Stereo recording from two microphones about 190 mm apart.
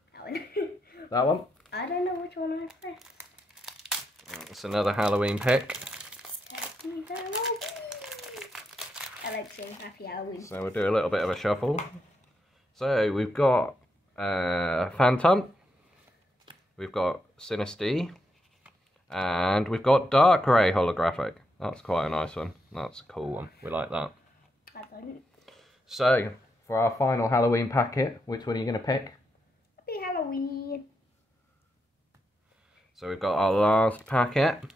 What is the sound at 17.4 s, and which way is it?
Speech, 5° left (ahead or behind).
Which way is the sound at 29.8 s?
55° left (ahead or behind).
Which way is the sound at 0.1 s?
55° left (ahead or behind).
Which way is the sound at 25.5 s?
Centre (ahead or behind).